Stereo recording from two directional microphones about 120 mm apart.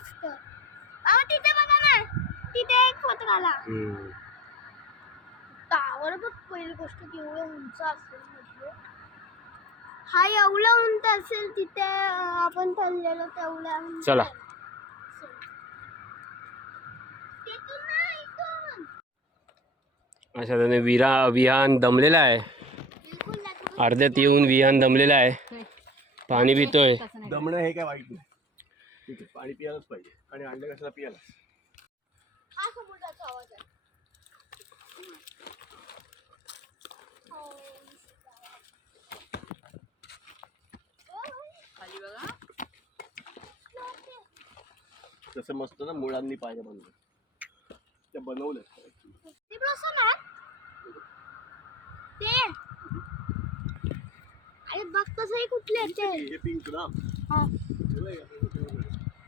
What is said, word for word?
अहो तिथे बघा ना, तिथे एक पत्राला टावर बघ. पहिली गोष्ट केवढं उंच असेल म्हणजे, हा एवढा उंच असेल. तिथे आपण चाललेलो तेवढ्या. चला अशा त्याने विरा विहान दमलेला आहे. अर्ध्यात येऊन विहान दमलेला आहे. पाणी पितोय. दमणं हे काय वाईट नाही, पाणी पियालाच पाहिजे. आणि अंडे कशाला पियाला. हा समुद्राचा आवाज आहे. खाली बघा तसं मस्त ना मुळांनी पाहिजे बनवलं. ते बनवलं ते अरे बघ कसं कुठले ते पिंक ना.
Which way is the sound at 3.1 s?
45° left (ahead or behind).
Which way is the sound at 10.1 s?
30° left (ahead or behind).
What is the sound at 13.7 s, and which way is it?
A woman's voice, 15° right (ahead or behind).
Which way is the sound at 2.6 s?
65° left (ahead or behind).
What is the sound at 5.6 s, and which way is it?
A woman's voice, 10° left (ahead or behind).